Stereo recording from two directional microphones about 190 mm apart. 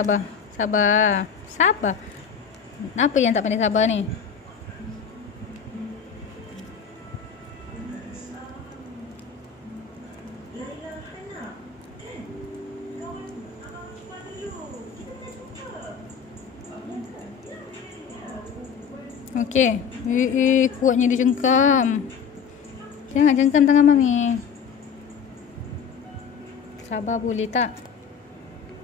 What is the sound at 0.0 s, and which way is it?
A woman's voice, 40° left (ahead or behind).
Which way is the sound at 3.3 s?
35° left (ahead or behind).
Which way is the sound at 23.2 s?
40° left (ahead or behind).